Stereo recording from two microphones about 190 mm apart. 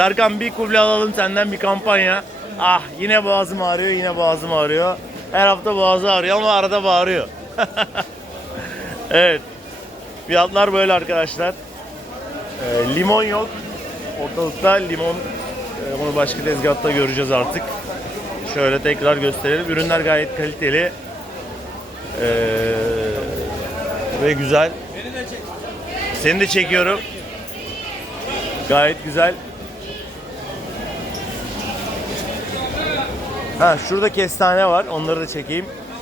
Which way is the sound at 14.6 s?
10° left (ahead or behind).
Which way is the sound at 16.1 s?
10° left (ahead or behind).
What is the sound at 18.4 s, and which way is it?
A man's voice, 5° left (ahead or behind).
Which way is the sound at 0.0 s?
5° left (ahead or behind).